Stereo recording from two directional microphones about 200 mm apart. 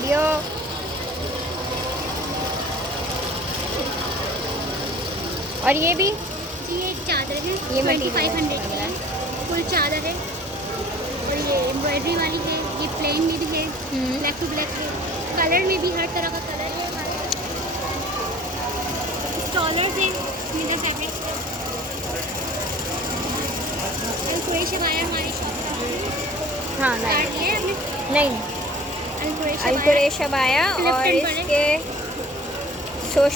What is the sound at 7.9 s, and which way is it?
Speech, 50° right (ahead or behind).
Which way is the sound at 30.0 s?
Centre (ahead or behind).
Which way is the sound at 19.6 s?
30° right (ahead or behind).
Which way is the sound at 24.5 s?
45° right (ahead or behind).